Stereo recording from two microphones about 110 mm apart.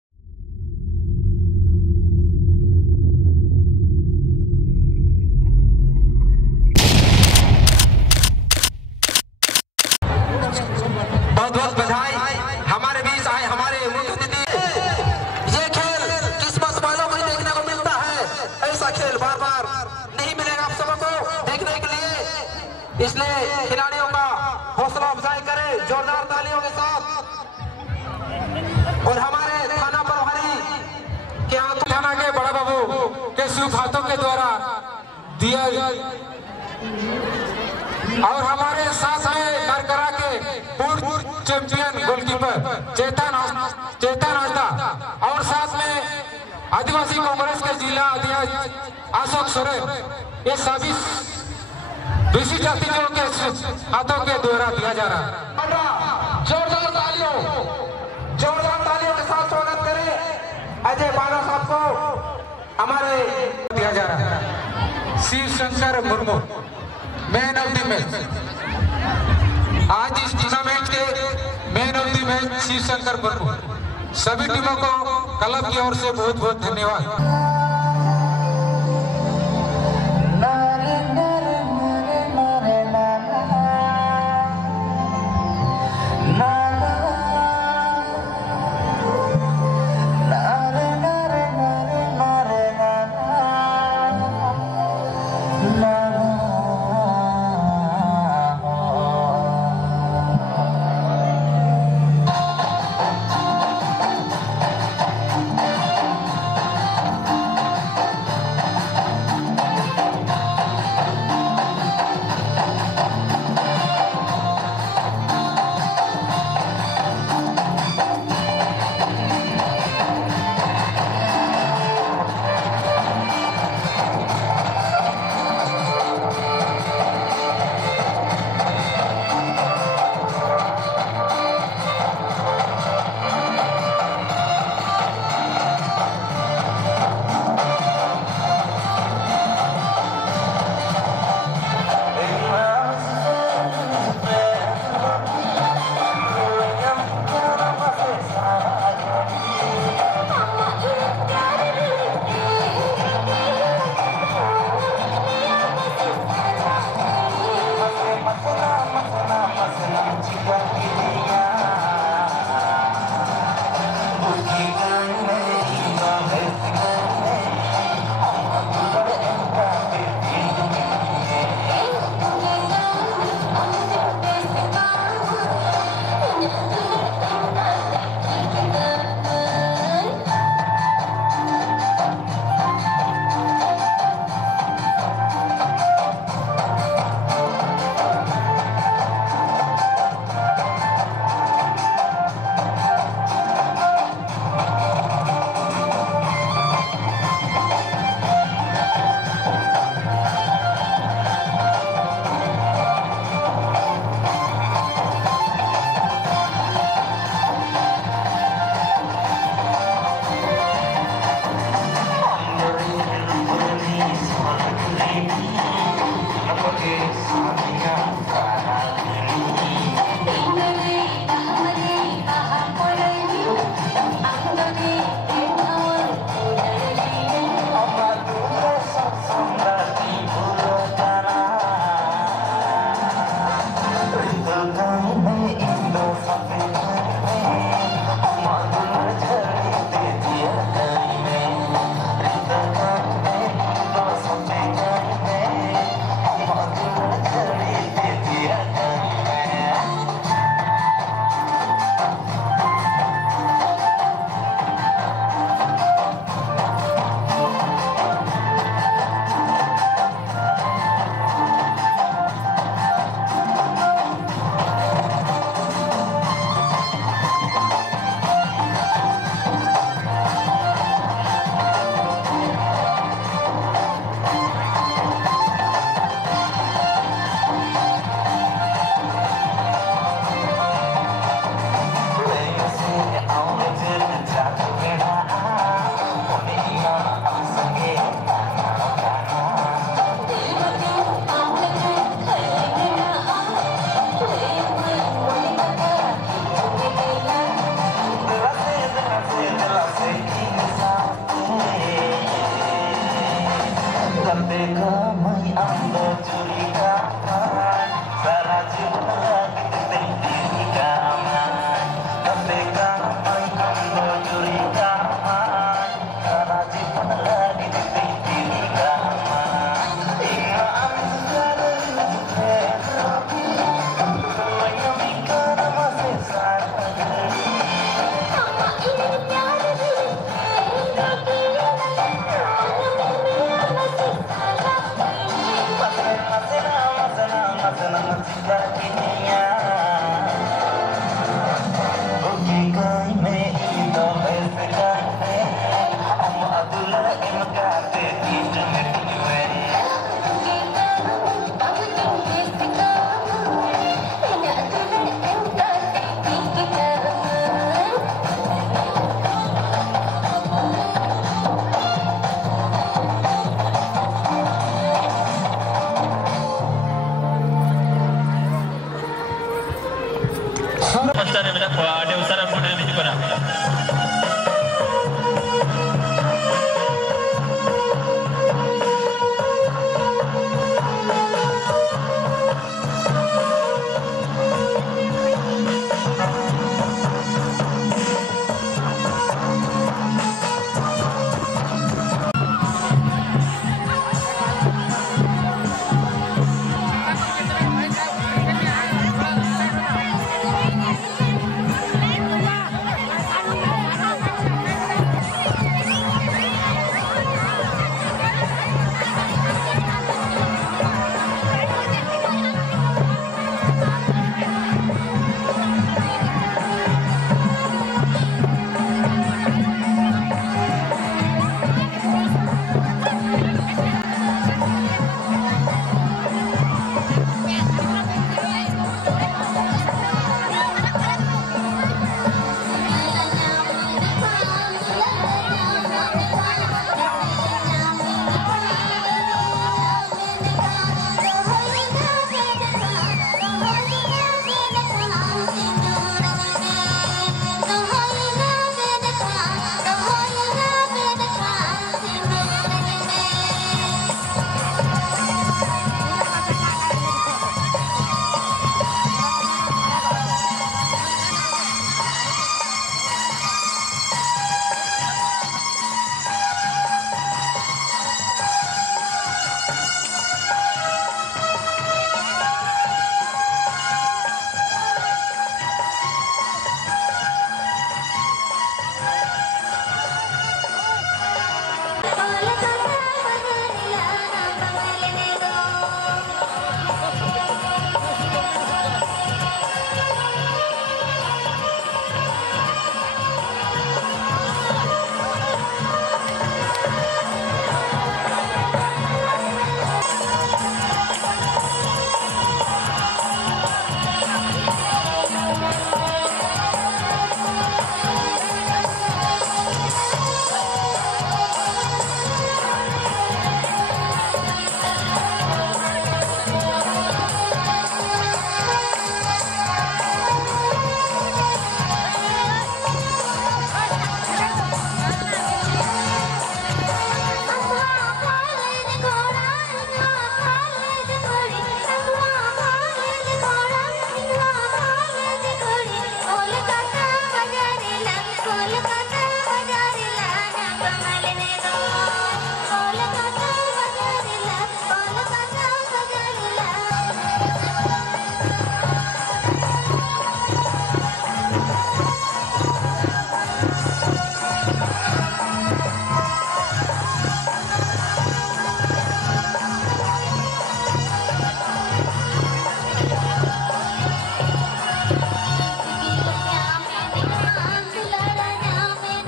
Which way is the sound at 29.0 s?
40° left (ahead or behind).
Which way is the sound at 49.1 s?
10° right (ahead or behind).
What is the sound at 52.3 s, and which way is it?
A man's voice, 10° right (ahead or behind).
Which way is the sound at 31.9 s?
10° right (ahead or behind).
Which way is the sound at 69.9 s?
5° left (ahead or behind).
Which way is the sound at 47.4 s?
10° right (ahead or behind).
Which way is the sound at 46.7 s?
10° right (ahead or behind).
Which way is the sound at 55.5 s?
50° left (ahead or behind).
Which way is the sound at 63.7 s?
20° left (ahead or behind).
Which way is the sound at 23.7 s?
15° left (ahead or behind).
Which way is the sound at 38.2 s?
10° right (ahead or behind).